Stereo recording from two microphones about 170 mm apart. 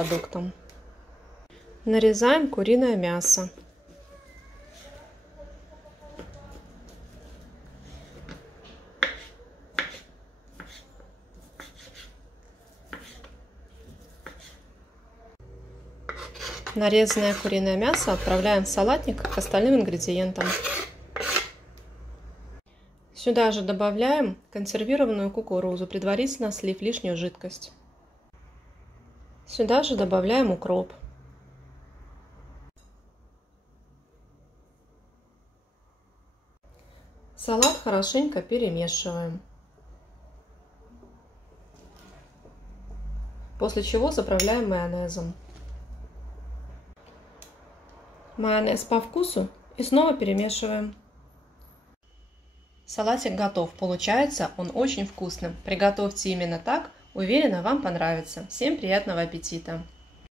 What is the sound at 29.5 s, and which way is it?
Speech, 5° right (ahead or behind).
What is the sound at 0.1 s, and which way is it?
Speech, 5° right (ahead or behind).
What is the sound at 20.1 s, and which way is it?
Filing, centre (ahead or behind).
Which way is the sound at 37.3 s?
30° left (ahead or behind).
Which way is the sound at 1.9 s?
Centre (ahead or behind).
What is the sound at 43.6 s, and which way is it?
Cutlery, 25° left (ahead or behind).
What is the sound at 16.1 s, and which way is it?
Cutlery, centre (ahead or behind).